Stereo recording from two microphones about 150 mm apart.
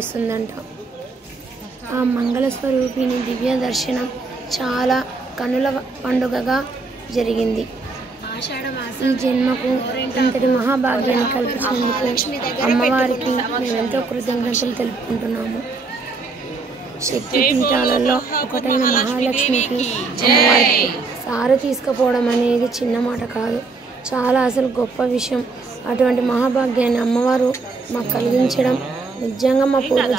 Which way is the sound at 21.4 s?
5° right (ahead or behind).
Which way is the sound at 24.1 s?
5° right (ahead or behind).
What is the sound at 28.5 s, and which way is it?
Speech, centre (ahead or behind).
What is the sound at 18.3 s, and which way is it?
A woman's voice, 80° left.